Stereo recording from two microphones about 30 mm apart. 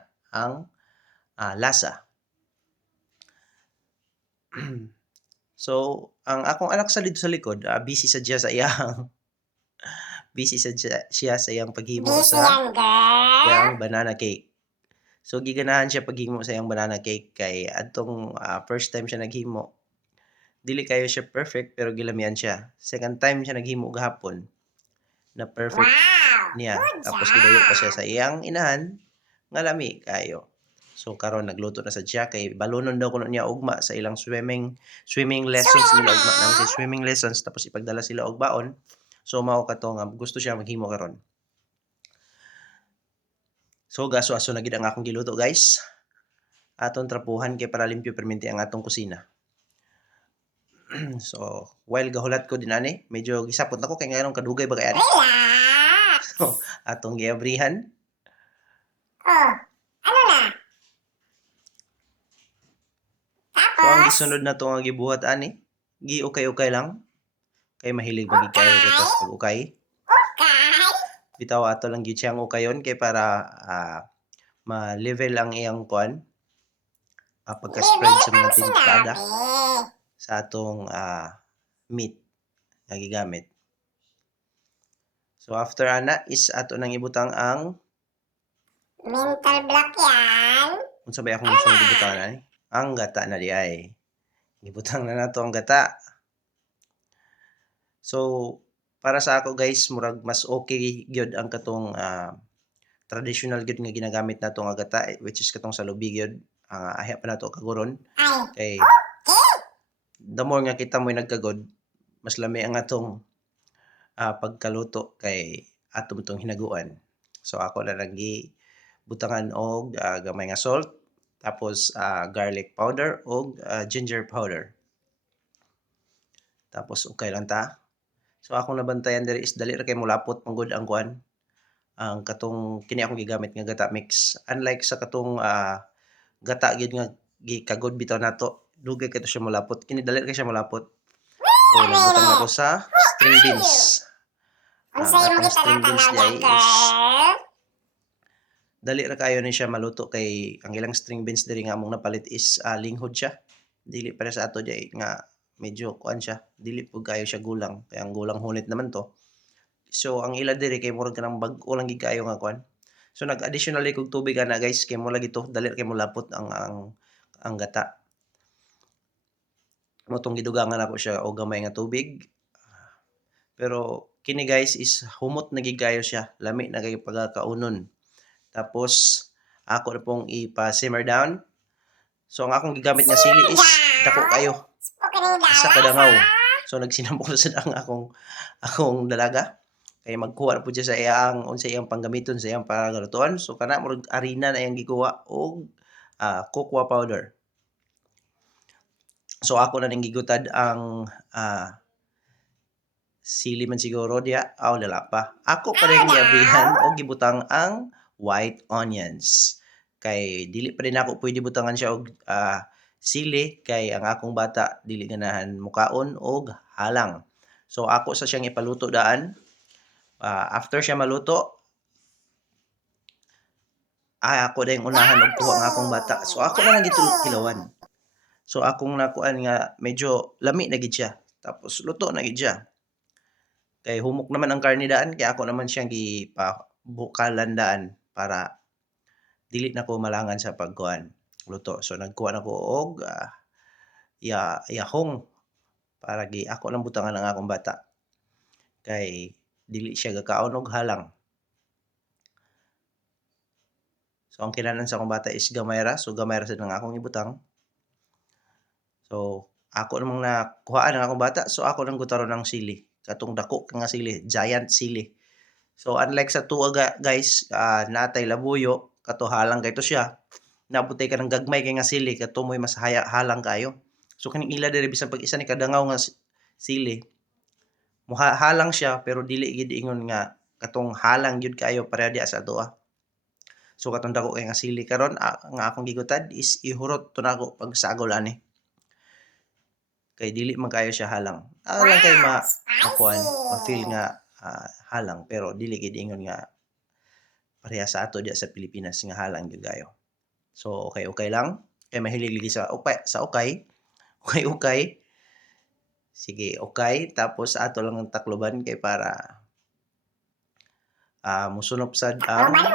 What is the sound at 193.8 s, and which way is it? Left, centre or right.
Speech, centre.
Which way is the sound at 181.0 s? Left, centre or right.
Left.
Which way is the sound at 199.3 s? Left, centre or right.
Centre.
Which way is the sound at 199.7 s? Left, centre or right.
Left.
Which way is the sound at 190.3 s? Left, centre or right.
Left.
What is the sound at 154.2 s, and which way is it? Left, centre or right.
Speech, centre.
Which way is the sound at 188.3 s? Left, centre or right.
Centre.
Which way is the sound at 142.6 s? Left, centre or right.
Left.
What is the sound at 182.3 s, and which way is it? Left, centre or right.
Speech, left.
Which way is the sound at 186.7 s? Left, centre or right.
Left.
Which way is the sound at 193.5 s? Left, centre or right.
Centre.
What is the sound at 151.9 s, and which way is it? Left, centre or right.
Speech, left.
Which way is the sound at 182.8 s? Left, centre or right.
Centre.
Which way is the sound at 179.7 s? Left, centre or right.
Centre.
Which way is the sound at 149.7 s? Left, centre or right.
Left.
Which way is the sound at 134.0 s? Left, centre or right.
Left.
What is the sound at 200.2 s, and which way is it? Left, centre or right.
Speech, left.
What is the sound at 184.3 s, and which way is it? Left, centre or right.
Speech, left.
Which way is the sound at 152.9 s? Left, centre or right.
Left.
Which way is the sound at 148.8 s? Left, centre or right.
Centre.